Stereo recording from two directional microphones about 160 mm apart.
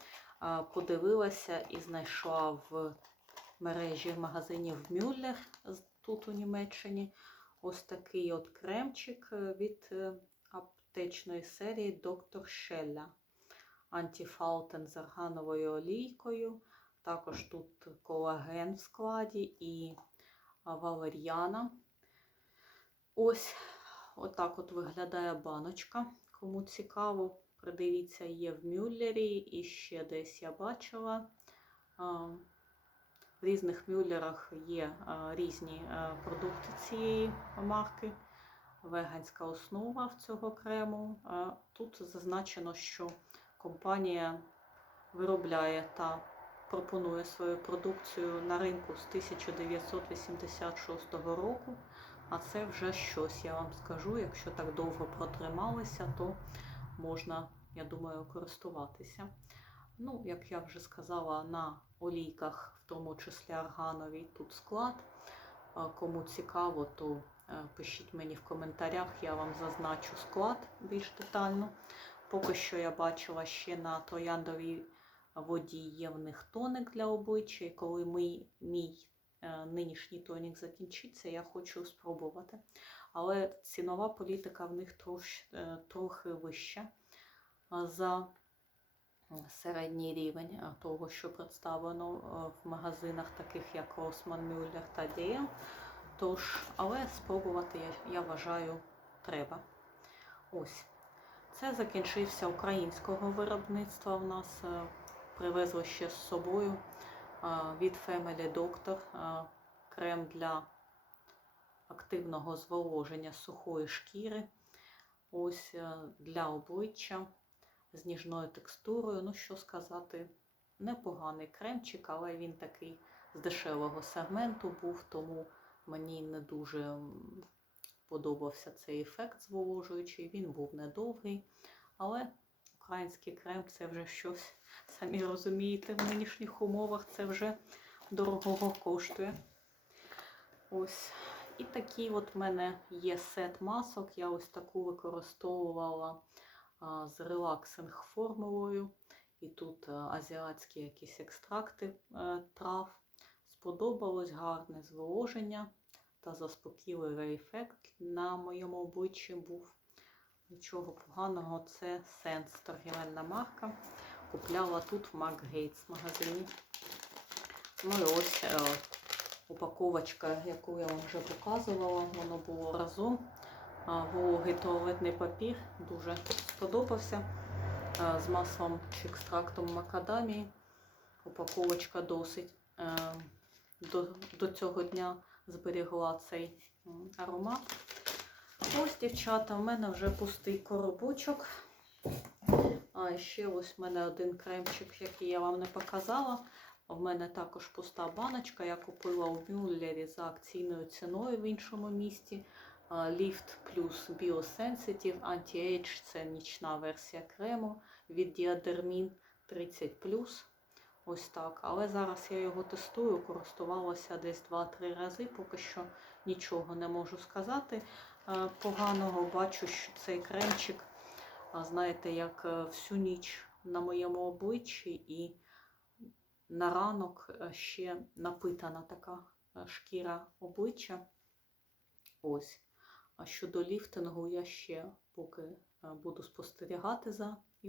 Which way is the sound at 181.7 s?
5° right (ahead or behind).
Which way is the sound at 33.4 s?
5° right (ahead or behind).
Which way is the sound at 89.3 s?
5° right (ahead or behind).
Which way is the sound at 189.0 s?
10° right (ahead or behind).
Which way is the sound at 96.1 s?
10° right (ahead or behind).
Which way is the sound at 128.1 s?
5° right (ahead or behind).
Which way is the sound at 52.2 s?
5° right (ahead or behind).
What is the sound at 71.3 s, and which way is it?
Speech, centre (ahead or behind).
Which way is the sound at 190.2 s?
10° left (ahead or behind).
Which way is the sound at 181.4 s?
25° right (ahead or behind).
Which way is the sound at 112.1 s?
5° right (ahead or behind).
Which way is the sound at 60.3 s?
5° right (ahead or behind).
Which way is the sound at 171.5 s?
10° left (ahead or behind).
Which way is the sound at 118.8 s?
10° right (ahead or behind).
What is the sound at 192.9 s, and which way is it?
Speech, 5° right (ahead or behind).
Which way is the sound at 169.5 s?
5° left (ahead or behind).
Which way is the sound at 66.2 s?
10° right (ahead or behind).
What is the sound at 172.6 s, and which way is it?
Speech, 5° left (ahead or behind).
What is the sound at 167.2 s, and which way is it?
Crumpling, 25° right (ahead or behind).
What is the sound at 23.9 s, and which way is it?
A woman's voice, 5° right (ahead or behind).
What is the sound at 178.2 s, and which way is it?
Speech, 5° right (ahead or behind).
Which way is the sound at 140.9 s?
5° right (ahead or behind).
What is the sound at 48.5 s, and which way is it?
Speech, 5° right (ahead or behind).